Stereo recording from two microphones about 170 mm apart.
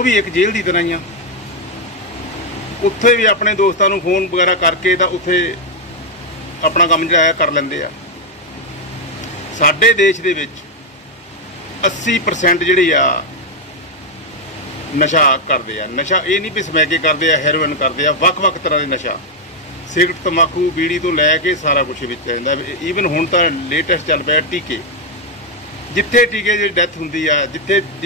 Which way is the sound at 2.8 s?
45° left (ahead or behind).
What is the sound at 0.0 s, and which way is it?
Speech, 45° left (ahead or behind).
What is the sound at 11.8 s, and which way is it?
Speech, 45° left (ahead or behind).